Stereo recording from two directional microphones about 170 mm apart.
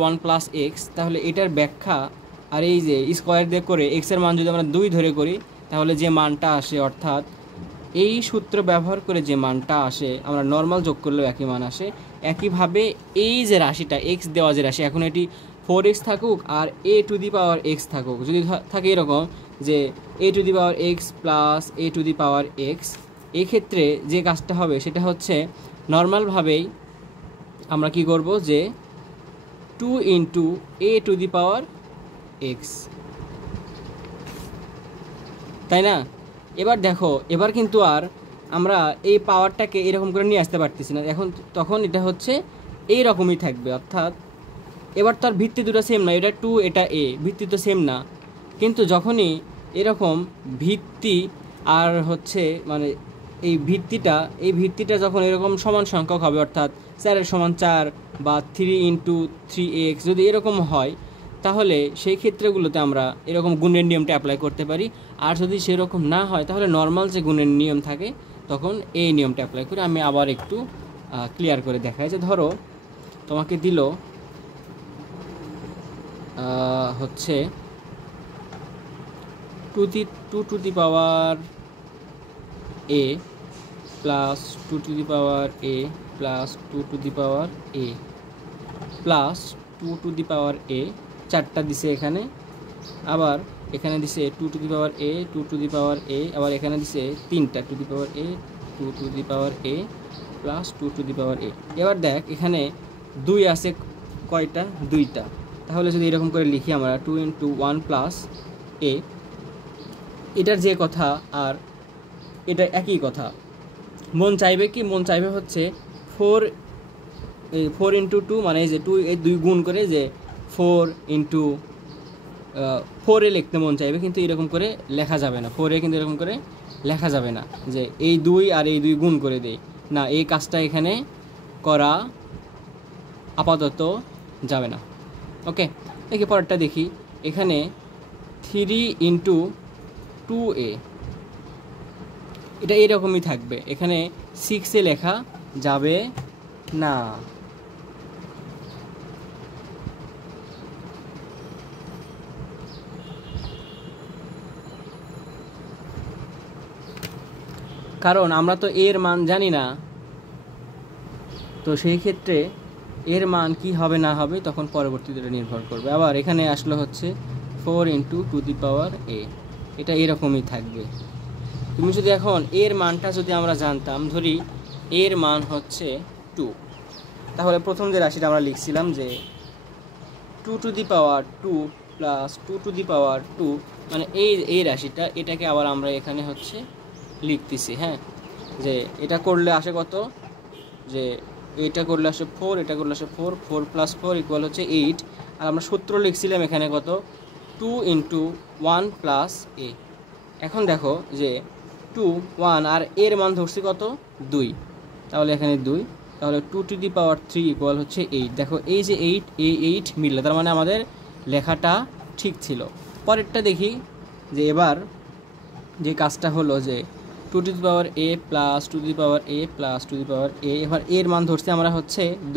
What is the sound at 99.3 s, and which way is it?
Speech, 35° right (ahead or behind).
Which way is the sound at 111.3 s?
25° right (ahead or behind).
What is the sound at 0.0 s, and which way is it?
Speech, 35° right (ahead or behind).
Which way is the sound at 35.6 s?
35° right (ahead or behind).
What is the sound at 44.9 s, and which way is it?
Speech, 30° right (ahead or behind).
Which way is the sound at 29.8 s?
30° right (ahead or behind).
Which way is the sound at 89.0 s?
30° right (ahead or behind).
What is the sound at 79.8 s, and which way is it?
A man's voice, 30° right (ahead or behind).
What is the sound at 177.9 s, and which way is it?
Speech, 20° right (ahead or behind).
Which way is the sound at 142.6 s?
30° right (ahead or behind).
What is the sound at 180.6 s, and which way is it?
Speech, 25° right (ahead or behind).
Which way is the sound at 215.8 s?
20° right (ahead or behind).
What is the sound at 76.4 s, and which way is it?
A man's voice, 25° right (ahead or behind).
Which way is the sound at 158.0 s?
20° right (ahead or behind).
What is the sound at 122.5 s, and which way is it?
Speech, 30° right (ahead or behind).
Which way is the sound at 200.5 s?
25° right (ahead or behind).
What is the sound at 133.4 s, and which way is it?
Speech, 25° right (ahead or behind).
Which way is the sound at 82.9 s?
30° right (ahead or behind).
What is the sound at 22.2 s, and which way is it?
Speech, 35° right (ahead or behind).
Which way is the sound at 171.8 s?
25° right (ahead or behind).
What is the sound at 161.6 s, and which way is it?
A man's voice, 15° right (ahead or behind).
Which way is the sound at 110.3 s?
25° right (ahead or behind).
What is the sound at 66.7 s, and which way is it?
A man's voice, 30° right (ahead or behind).